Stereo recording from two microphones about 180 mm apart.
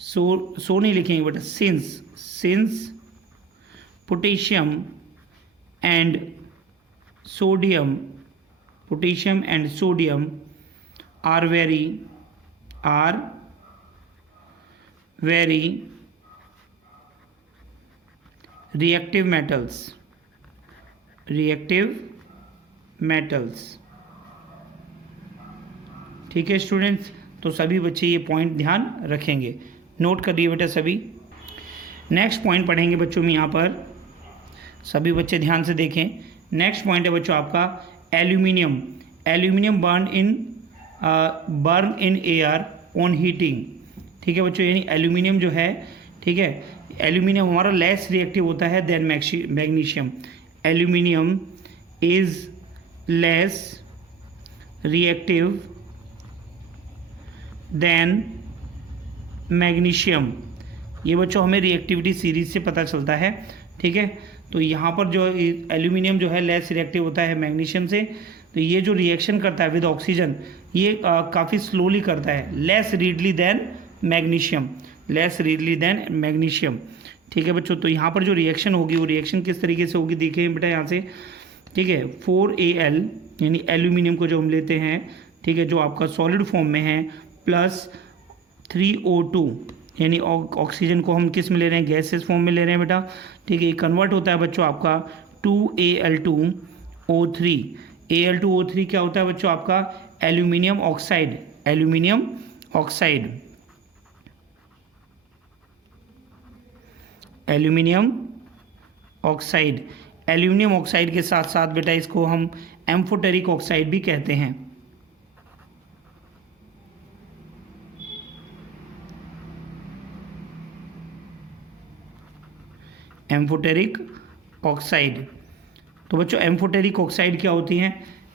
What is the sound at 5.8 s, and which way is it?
Speech, 70° right (ahead or behind).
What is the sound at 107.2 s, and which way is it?
Speech, 70° right (ahead or behind).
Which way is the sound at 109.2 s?
70° right (ahead or behind).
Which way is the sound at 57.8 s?
75° right (ahead or behind).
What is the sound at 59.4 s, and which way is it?
A man's voice, 70° right (ahead or behind).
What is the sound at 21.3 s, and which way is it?
Speech, 70° right (ahead or behind).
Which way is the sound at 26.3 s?
70° right (ahead or behind).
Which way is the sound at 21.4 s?
70° right (ahead or behind).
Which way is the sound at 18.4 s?
70° right (ahead or behind).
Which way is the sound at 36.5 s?
65° right (ahead or behind).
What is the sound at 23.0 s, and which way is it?
Speech, 75° right (ahead or behind).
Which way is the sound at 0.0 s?
70° right (ahead or behind).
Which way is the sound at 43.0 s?
60° right (ahead or behind).